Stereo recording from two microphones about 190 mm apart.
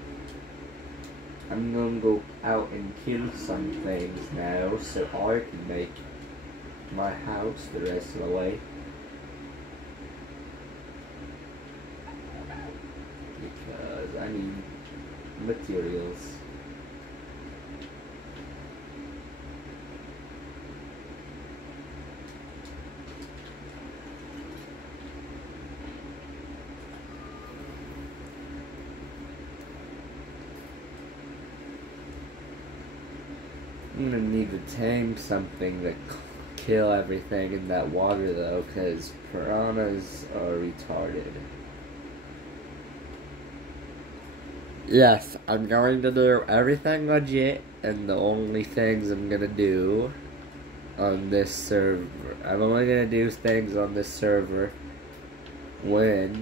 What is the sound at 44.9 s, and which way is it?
Speech, 55° right (ahead or behind).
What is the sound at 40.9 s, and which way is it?
Speech, 55° right (ahead or behind).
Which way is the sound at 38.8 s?
60° right (ahead or behind).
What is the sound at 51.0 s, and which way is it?
Speech, 65° right (ahead or behind).